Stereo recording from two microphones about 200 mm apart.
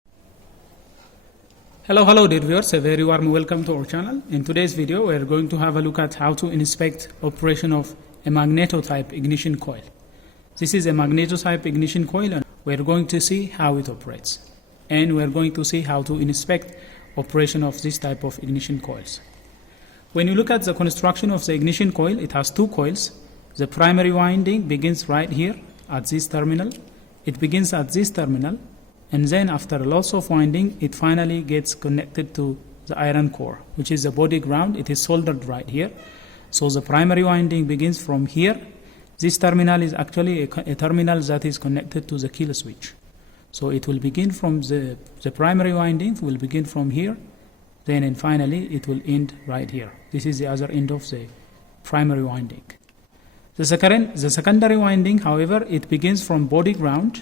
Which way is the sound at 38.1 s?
55° left (ahead or behind).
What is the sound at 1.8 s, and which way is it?
A man's voice, 55° left (ahead or behind).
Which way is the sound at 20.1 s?
60° left (ahead or behind).